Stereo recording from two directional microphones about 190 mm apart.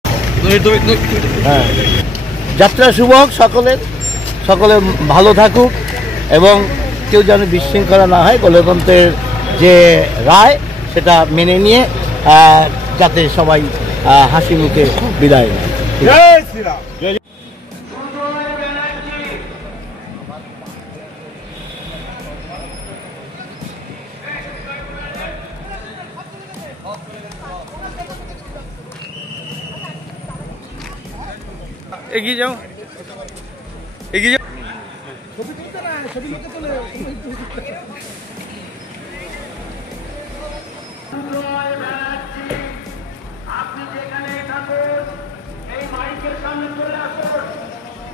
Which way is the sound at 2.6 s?
5° right (ahead or behind).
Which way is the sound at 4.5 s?
5° right (ahead or behind).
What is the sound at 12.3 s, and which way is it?
A man's voice, 10° right (ahead or behind).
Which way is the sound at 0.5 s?
5° left (ahead or behind).